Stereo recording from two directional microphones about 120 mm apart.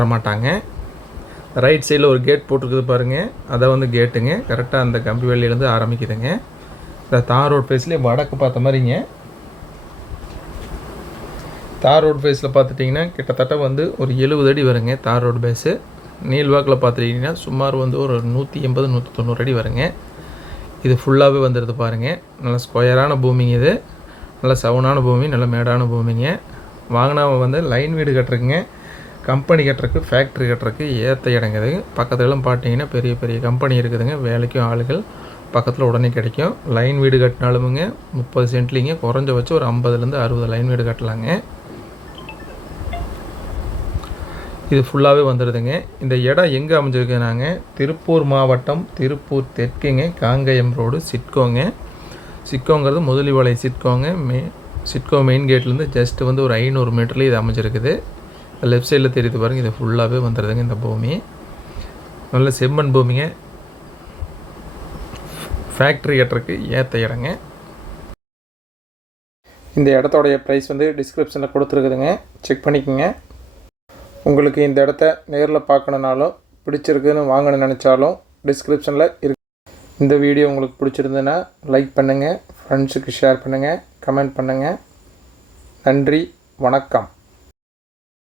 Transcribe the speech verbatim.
மாட்டாங்க. ரைட் சைடில் ஒரு கேட் போட்டிருக்குது பாருங்கள், அதை வந்து கேட்டுங்க கரெக்டாக அந்த கம்பி வேலியிலேருந்து ஆரம்பிக்குதுங்க. இந்த தார் ரோட் ஃபேஸ்லேயே வடக்கு பார்த்த மாதிரிங்க. தார் ரோட் ஃபேஸில் பார்த்துட்டிங்கன்னா கிட்டத்தட்ட வந்து ஒரு எழுபது அடி வருங்க. தார் ரோடு பேஸு நீள்வாக்கில் பார்த்துட்டிங்கன்னா சுமார் வந்து ஒரு நூற்றி எண்பது நூற்றி தொண்ணூறு அடி வருங்க. இது ஃபுல்லாகவே வந்துடுது பாருங்கள். நல்ல ஸ்கொயரான பூமிங்க, இது நல்ல சவுனான பூமி, நல்ல மேடான பூமிங்க. வாங்கினா வந்து லைன் வீடு கட்டுறதுங்க, கம்பெனி கட்டுறதுக்கு, ஃபேக்ட்ரி கட்டுறதுக்கு ஏற்ற இடங்குது. பக்கத்துலலாம் பார்த்தீங்கன்னா பெரிய பெரிய கம்பெனி இருக்குதுங்க, வேலைக்கும் ஆளுகள் பக்கத்தில் உடனே கிடைக்கும். லைன் வீடு கட்டினாலுமுங்க முப்பது சென்ட்லிங்க குறைஞ்ச வச்சு ஒரு ஐம்பதுலேருந்து அறுபது லைன் வீடு கட்டலாங்க. இது ஃபுல்லாகவே வந்துடுதுங்க. இந்த இடம் எங்கே அமைஞ்சிருக்குனாங்க, திருப்பூர் மாவட்டம் திருப்பூர் தெற்குங்க, காங்கயம் ரோடு, சிட்கோங்க. சிட்கோங்கிறது முதலிவளை சிட்கோங்க. மே சிட்கோ மெயின் கேட்லேருந்து ஜஸ்ட் வந்து ஒரு ஐநூறு மீட்டர்லேயே இது அமைஞ்சிருக்குது. லெஃப்ட் சைடில் தெரியுது பாருங்கள், இது ஃபுல்லாகவே வந்துடுதுங்க. இந்த பூமி நல்ல செம்மண் பூமிங்க, ஃபேக்ட்ரி கட்டுறதுக்கு ஏற்ற இடங்க. இந்த இடத்தோடைய ப்ரைஸ் வந்து டிஸ்கிரிப்ஷனில் கொடுத்துருக்குதுங்க, செக் பண்ணிக்கோங்க. உங்களுக்கு இந்த இடத்த நேரில் பார்க்கணுன்னாலும் பிடிச்சிருக்குன்னு வாங்கணும்னு நினச்சாலும் டிஸ்கிரிப்ஷனில் இருக்கு. இந்த வீடியோ உங்களுக்கு பிடிச்சிருந்துன்னா லைக் பண்ணுங்கள், ஃப்ரெண்ட்ஸுக்கு ஷேர் பண்ணுங்கள், கமெண்ட் பண்ணுங்கள். நன்றி, வணக்கம்.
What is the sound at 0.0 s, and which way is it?
Speech, 10° right (ahead or behind).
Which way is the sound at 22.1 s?
10° right (ahead or behind).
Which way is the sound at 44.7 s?
10° right (ahead or behind).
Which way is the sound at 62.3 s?
15° right (ahead or behind).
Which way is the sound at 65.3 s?
15° right (ahead or behind).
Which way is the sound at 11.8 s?
5° right (ahead or behind).